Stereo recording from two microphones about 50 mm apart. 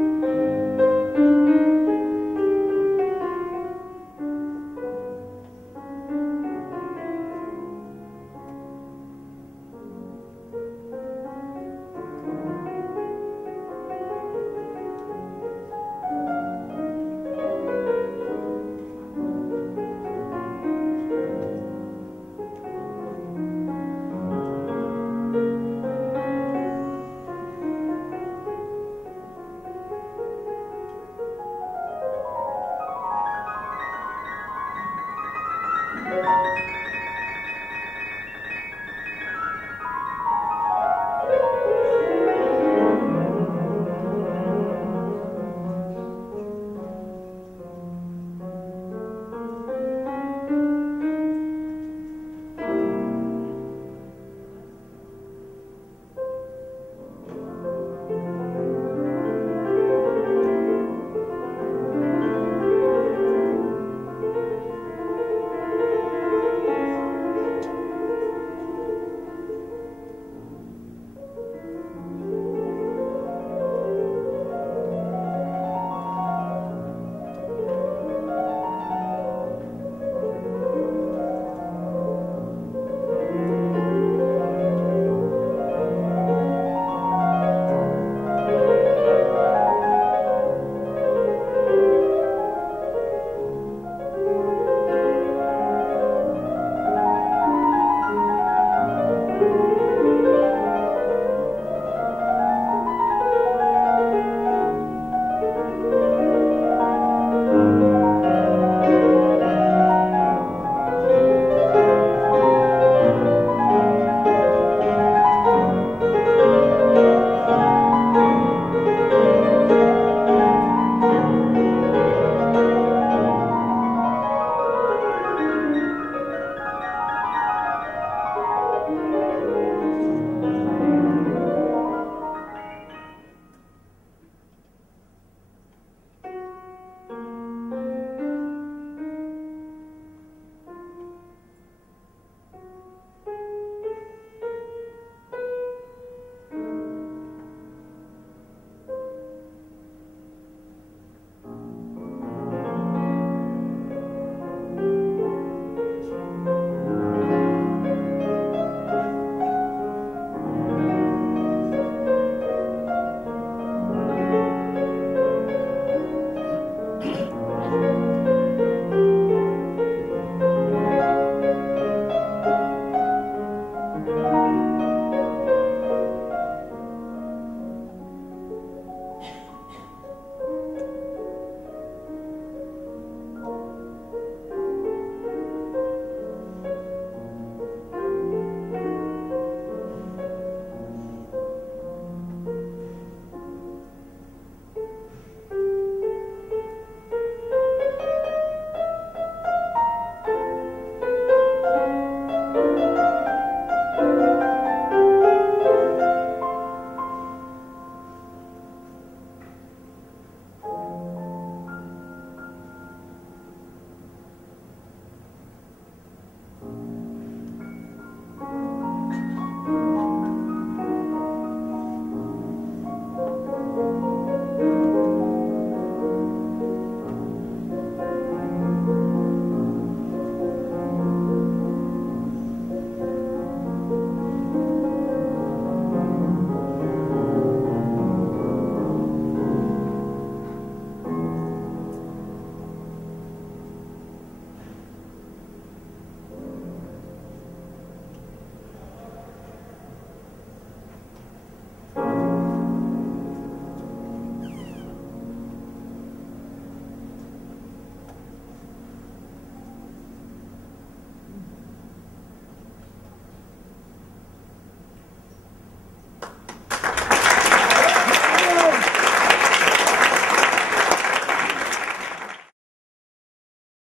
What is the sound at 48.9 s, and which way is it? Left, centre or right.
Music, centre.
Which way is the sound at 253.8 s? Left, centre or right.
Right.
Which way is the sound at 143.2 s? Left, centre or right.
Right.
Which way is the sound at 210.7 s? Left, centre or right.
Centre.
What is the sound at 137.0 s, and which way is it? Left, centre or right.
Music, centre.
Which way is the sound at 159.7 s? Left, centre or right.
Centre.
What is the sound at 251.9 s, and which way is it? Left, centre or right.
Music, centre.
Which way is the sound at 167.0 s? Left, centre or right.
Centre.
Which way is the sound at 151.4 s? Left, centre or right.
Right.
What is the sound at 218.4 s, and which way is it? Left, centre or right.
Music, right.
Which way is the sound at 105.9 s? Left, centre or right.
Centre.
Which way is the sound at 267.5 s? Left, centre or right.
Centre.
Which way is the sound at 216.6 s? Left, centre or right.
Right.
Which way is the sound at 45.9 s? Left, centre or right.
Right.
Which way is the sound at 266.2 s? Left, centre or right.
Right.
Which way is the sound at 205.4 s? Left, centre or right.
Centre.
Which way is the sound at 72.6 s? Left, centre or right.
Centre.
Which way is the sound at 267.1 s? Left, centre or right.
Centre.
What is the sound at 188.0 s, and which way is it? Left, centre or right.
Music, centre.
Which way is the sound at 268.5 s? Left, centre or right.
Centre.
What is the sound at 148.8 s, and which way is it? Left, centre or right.
Music, centre.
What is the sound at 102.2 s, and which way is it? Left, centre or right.
Music, right.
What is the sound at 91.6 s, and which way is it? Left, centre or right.
Music, centre.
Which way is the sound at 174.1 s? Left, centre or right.
Centre.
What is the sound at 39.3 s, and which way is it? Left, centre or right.
Music, centre.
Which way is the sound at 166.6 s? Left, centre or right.
Right.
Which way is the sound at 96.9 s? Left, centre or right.
Right.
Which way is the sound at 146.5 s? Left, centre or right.
Centre.